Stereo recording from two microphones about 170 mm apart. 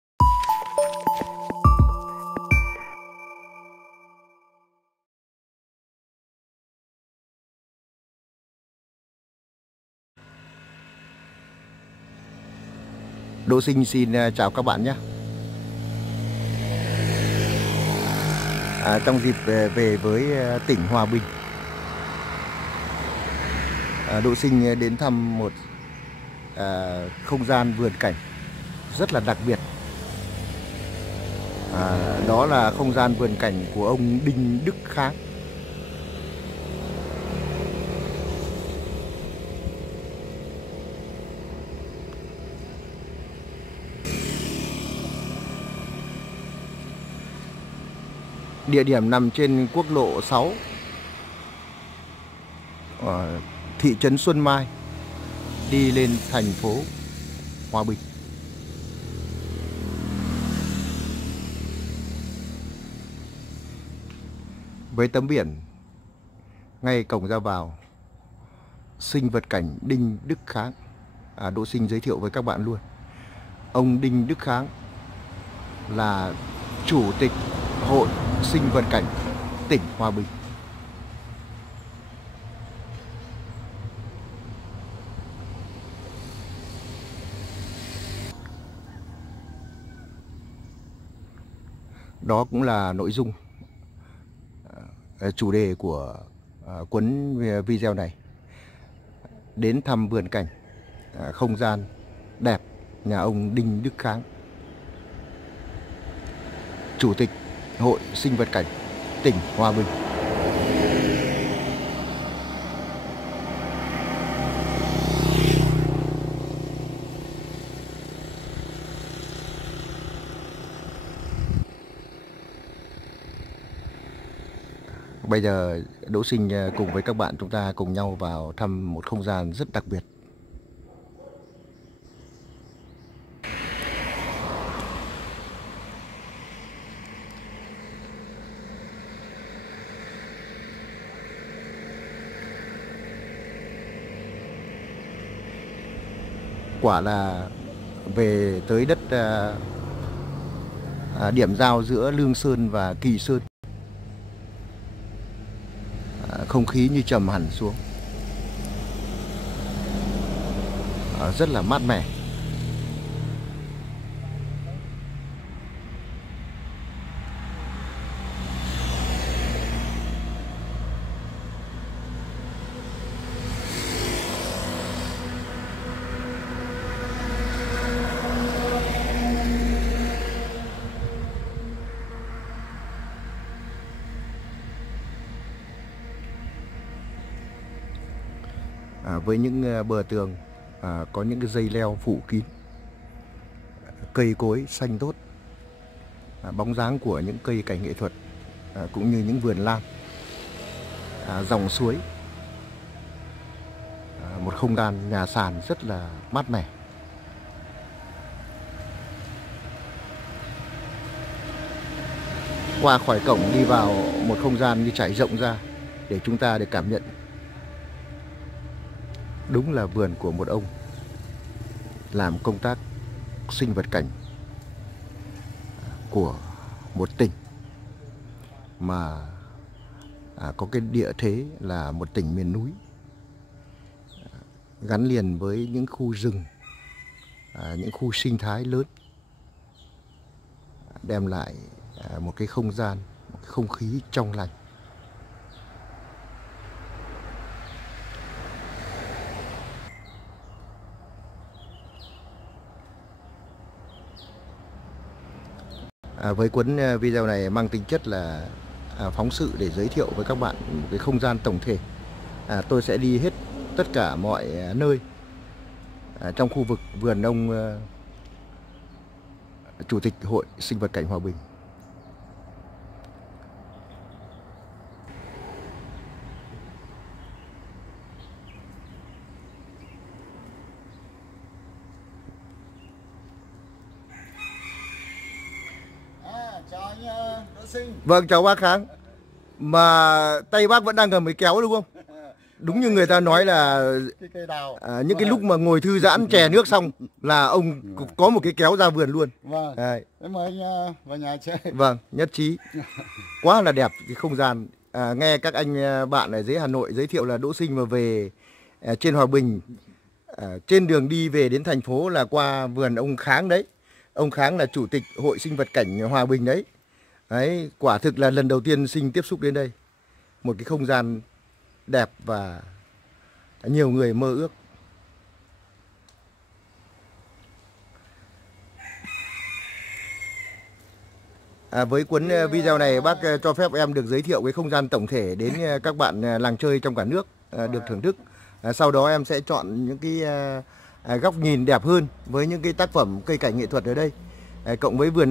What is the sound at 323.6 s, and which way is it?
A man's voice, 5° left (ahead or behind).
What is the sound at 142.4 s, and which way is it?
Vehicle, 65° left (ahead or behind).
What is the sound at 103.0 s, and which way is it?
A man's voice, 10° left (ahead or behind).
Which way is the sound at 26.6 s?
10° left (ahead or behind).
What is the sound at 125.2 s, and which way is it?
Speech, 5° left (ahead or behind).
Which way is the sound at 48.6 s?
5° left (ahead or behind).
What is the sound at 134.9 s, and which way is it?
Vehicle, 35° left (ahead or behind).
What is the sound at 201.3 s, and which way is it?
A man's voice, 10° left (ahead or behind).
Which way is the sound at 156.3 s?
Centre (ahead or behind).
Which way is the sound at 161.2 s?
Centre (ahead or behind).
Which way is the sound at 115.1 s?
30° right (ahead or behind).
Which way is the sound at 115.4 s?
40° right (ahead or behind).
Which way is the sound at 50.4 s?
60° left (ahead or behind).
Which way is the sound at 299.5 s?
30° left (ahead or behind).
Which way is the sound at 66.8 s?
5° left (ahead or behind).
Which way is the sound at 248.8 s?
65° left (ahead or behind).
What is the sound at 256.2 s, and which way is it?
Speech, centre (ahead or behind).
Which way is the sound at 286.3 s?
25° left (ahead or behind).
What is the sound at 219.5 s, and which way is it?
Speech, 5° left (ahead or behind).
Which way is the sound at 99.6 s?
5° left (ahead or behind).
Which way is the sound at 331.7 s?
Centre (ahead or behind).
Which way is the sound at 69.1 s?
5° left (ahead or behind).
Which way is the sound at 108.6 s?
30° left (ahead or behind).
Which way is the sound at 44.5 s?
40° left (ahead or behind).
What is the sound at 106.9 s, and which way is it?
Speech, 5° left (ahead or behind).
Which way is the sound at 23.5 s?
65° right (ahead or behind).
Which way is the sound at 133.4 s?
65° right (ahead or behind).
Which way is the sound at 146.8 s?
Centre (ahead or behind).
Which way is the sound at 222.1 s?
10° left (ahead or behind).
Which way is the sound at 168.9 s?
50° left (ahead or behind).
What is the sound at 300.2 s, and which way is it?
A man's voice, 35° left (ahead or behind).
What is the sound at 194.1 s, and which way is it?
A man's voice, 15° left (ahead or behind).